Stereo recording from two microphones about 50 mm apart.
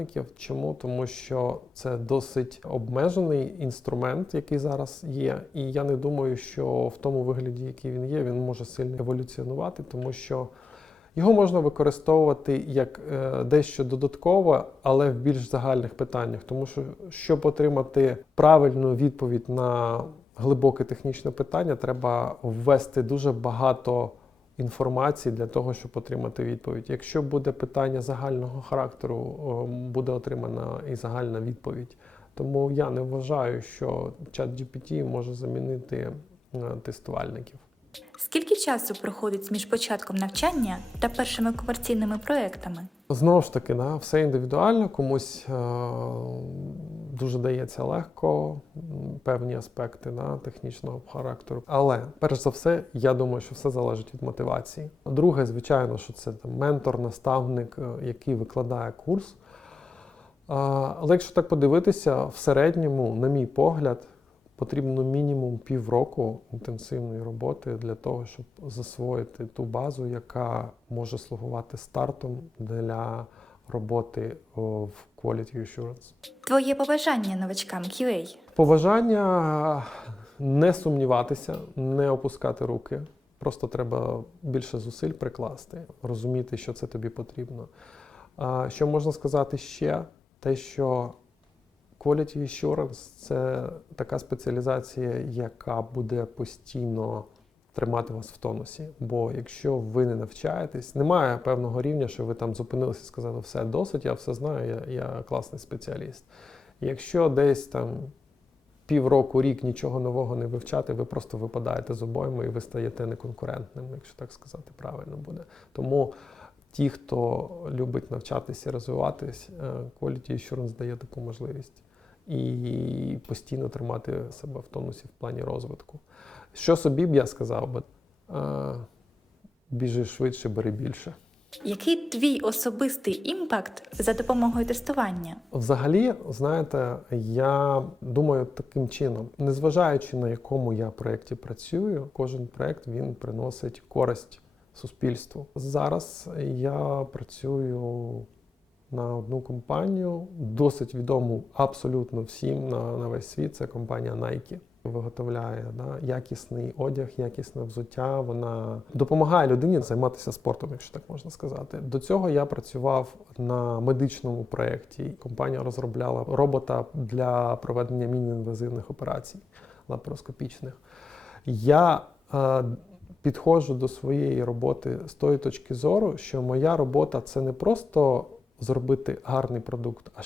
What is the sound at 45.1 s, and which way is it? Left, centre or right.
Speech, centre.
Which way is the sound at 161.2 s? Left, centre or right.
Centre.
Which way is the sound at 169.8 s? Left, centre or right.
Centre.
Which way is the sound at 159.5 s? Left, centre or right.
Left.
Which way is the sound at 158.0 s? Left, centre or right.
Centre.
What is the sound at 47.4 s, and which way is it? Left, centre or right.
Speech, centre.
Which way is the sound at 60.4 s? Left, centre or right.
Centre.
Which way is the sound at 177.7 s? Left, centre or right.
Left.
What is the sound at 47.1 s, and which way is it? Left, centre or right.
Speech, left.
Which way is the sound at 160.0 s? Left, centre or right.
Left.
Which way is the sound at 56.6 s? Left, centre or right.
Centre.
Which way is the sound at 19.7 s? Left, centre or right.
Centre.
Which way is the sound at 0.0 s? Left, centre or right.
Centre.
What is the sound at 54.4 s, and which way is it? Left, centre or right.
Speech, left.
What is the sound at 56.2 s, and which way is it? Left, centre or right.
Speech, centre.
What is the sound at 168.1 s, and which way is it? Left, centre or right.
Speech, left.